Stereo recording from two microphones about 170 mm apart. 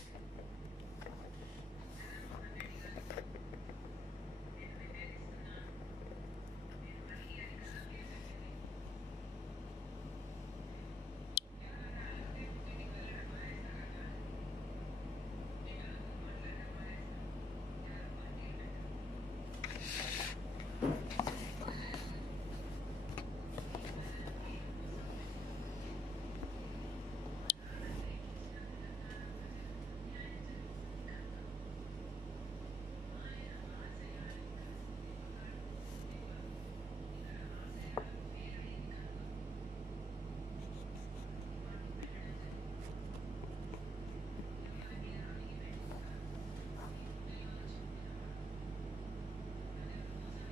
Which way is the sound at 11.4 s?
65° left (ahead or behind).